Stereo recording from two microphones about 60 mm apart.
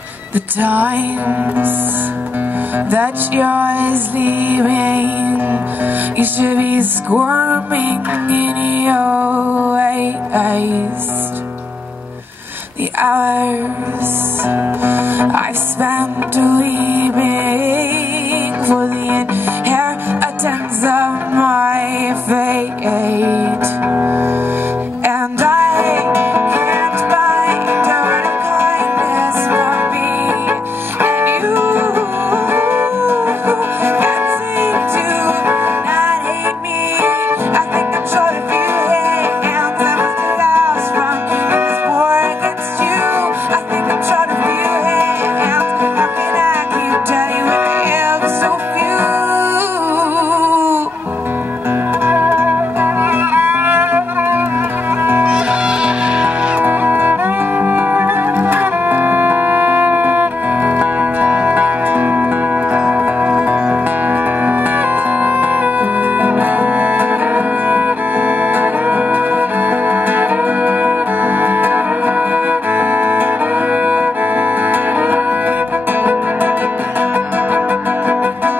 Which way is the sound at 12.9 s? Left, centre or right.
Right.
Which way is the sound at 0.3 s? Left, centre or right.
Right.